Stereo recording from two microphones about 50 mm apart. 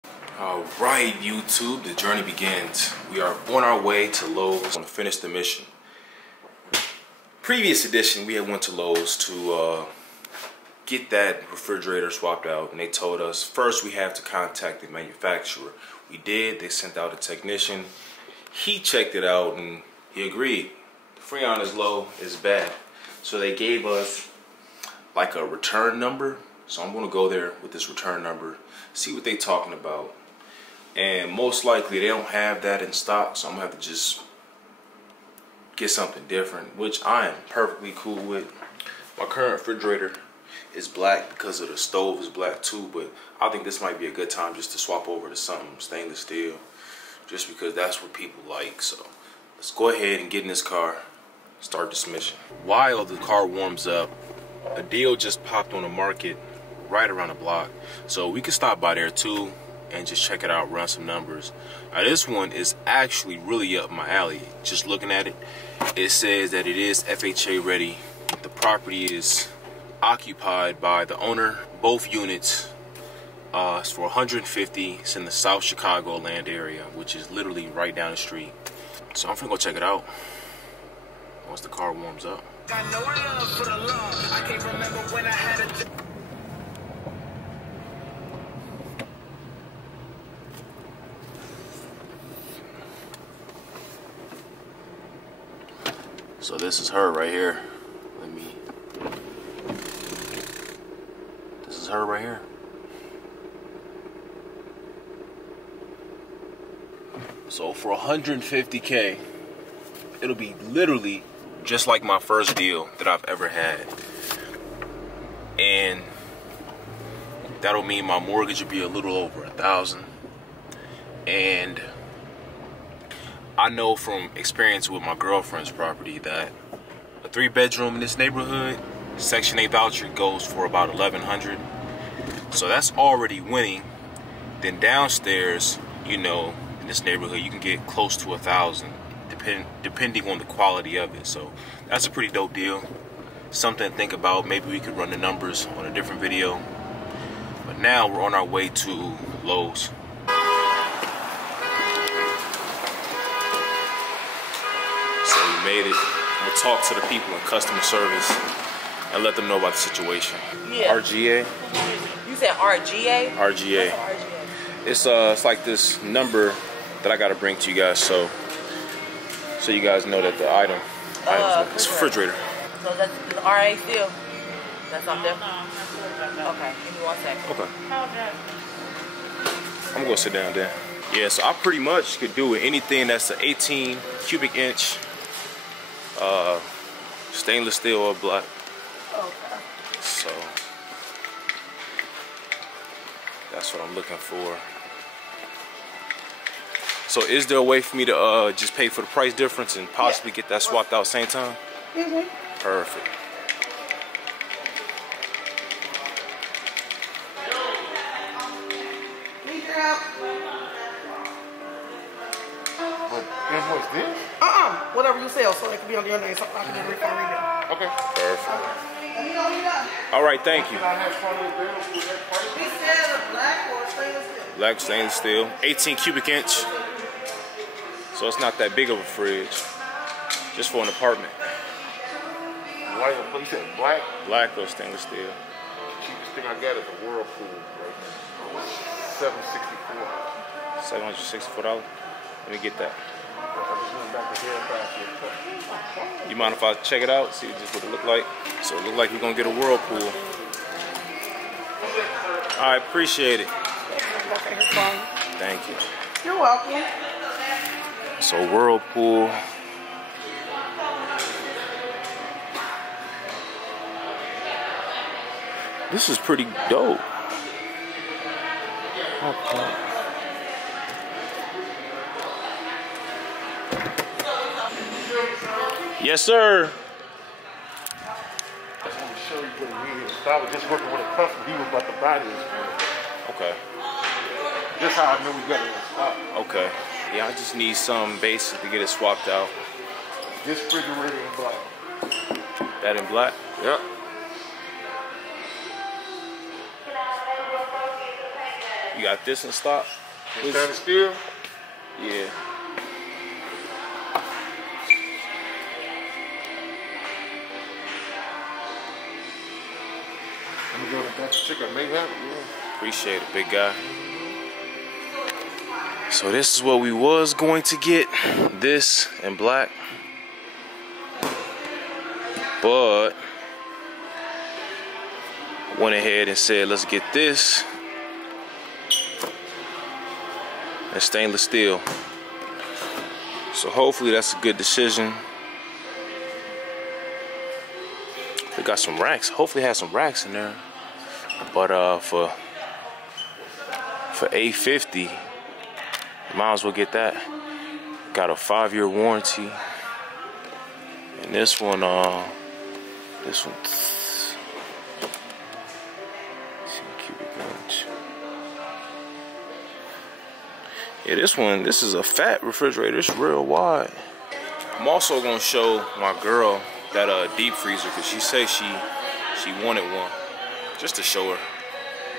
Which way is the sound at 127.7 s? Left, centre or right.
Centre.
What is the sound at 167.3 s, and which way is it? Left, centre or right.
Speech, right.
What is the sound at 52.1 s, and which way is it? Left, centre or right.
Speech, centre.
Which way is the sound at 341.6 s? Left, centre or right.
Centre.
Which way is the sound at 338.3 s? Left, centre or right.
Centre.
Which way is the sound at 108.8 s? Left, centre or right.
Right.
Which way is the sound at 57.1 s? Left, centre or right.
Centre.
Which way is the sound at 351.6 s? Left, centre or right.
Right.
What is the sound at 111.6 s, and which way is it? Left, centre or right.
Speech, centre.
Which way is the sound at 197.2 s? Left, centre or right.
Centre.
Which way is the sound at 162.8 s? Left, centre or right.
Centre.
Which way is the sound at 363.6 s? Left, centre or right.
Centre.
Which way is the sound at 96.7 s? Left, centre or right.
Centre.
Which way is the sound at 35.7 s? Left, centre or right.
Centre.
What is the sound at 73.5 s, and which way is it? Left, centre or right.
Speech, right.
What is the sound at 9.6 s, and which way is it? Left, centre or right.
Speech, centre.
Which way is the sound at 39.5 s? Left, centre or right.
Centre.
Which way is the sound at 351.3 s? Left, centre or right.
Centre.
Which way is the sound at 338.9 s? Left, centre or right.
Centre.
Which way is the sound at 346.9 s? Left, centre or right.
Centre.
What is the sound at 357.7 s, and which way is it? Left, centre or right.
Music, right.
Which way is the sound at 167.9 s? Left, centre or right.
Centre.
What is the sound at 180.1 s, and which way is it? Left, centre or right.
Speech, centre.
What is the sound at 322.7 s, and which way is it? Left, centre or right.
Speech, centre.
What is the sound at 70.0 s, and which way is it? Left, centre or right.
Speech, centre.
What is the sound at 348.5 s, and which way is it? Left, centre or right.
Speech, centre.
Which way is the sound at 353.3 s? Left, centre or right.
Right.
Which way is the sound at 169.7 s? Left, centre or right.
Right.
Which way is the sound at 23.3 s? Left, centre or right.
Centre.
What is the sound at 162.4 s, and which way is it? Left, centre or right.
Speech, centre.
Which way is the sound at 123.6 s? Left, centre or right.
Centre.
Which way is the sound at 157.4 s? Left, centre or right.
Centre.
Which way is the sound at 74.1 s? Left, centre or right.
Centre.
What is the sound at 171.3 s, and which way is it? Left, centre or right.
Speech, centre.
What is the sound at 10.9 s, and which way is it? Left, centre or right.
Speech, centre.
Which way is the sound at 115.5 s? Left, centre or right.
Centre.